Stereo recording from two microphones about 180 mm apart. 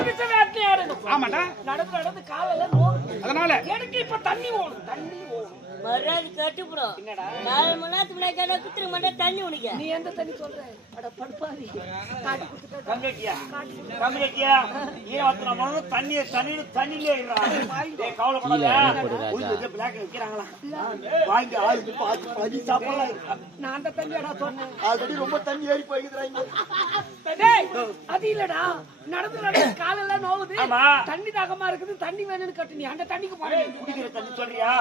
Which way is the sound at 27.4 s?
5° right (ahead or behind).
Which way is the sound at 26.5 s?
35° right (ahead or behind).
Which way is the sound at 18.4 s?
25° right (ahead or behind).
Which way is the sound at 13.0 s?
15° right (ahead or behind).